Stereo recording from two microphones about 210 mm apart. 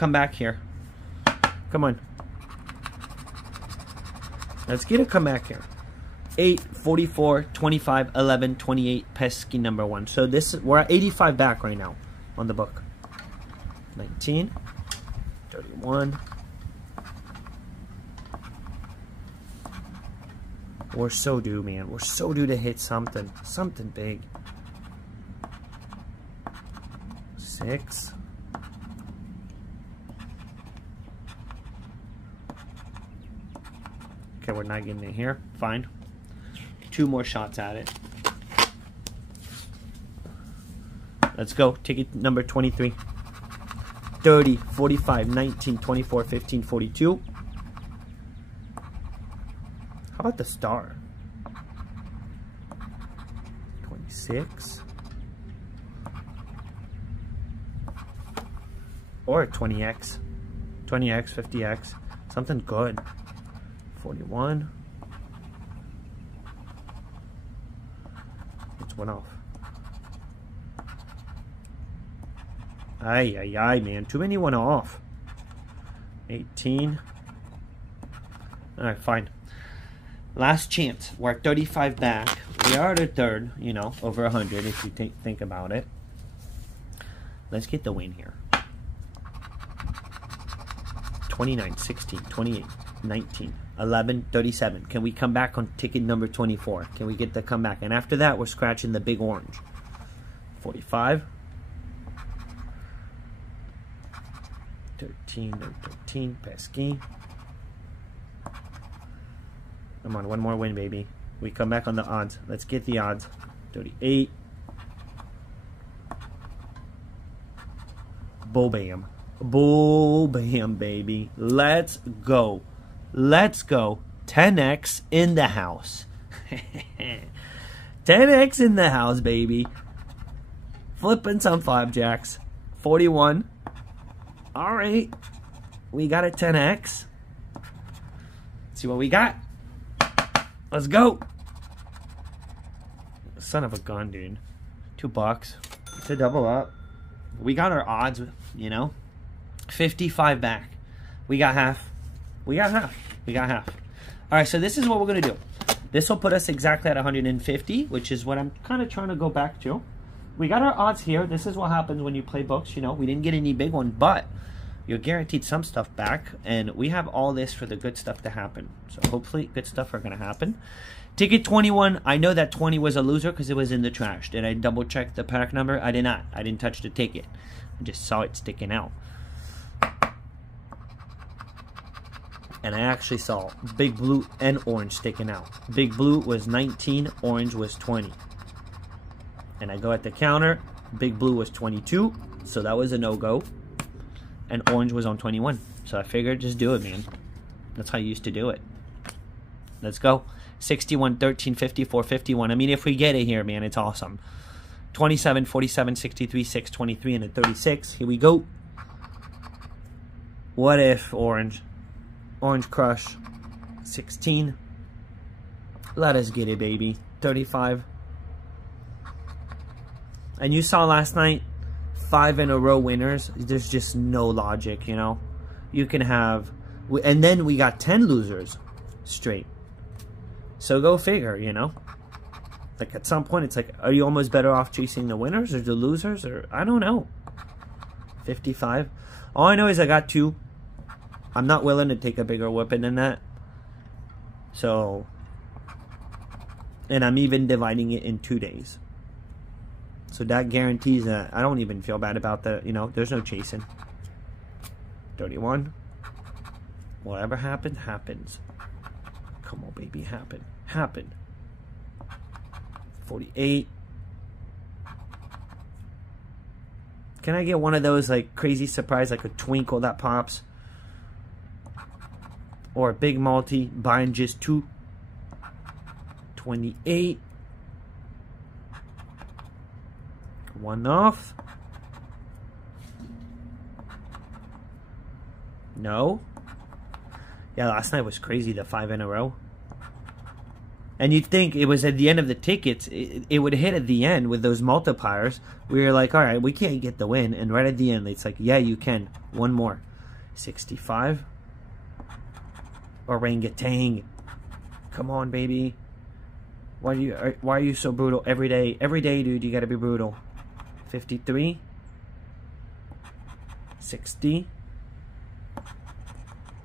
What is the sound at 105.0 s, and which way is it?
Speech, 10° right (ahead or behind).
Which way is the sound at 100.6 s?
10° right (ahead or behind).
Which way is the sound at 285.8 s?
10° right (ahead or behind).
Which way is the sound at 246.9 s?
15° right (ahead or behind).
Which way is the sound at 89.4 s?
Centre (ahead or behind).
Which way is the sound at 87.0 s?
5° right (ahead or behind).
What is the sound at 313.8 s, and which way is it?
Speech, 10° right (ahead or behind).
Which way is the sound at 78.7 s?
10° right (ahead or behind).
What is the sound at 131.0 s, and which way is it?
Speech, 10° right (ahead or behind).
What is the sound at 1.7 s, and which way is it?
Scratch, 10° right (ahead or behind).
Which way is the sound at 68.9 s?
15° right (ahead or behind).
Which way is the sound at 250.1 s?
15° right (ahead or behind).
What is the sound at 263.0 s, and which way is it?
Speech, 15° right (ahead or behind).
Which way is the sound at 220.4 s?
15° right (ahead or behind).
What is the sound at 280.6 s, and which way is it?
Speech, 10° right (ahead or behind).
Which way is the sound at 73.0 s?
10° right (ahead or behind).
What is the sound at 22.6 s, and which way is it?
Speech, 15° right (ahead or behind).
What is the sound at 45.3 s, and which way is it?
Speech, 10° right (ahead or behind).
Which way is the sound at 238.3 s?
10° right (ahead or behind).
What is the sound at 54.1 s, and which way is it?
Speech, 15° right (ahead or behind).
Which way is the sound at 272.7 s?
10° right (ahead or behind).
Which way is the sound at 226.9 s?
15° right (ahead or behind).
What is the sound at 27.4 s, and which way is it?
Speech, 15° right (ahead or behind).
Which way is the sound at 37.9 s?
30° right (ahead or behind).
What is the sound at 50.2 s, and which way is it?
Speech, 15° right (ahead or behind).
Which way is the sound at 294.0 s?
10° right (ahead or behind).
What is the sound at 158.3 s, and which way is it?
Speech, 5° left (ahead or behind).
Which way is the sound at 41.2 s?
Centre (ahead or behind).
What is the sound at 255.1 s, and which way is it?
Speech, 15° right (ahead or behind).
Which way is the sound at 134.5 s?
10° right (ahead or behind).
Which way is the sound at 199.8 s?
5° left (ahead or behind).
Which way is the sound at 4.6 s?
10° right (ahead or behind).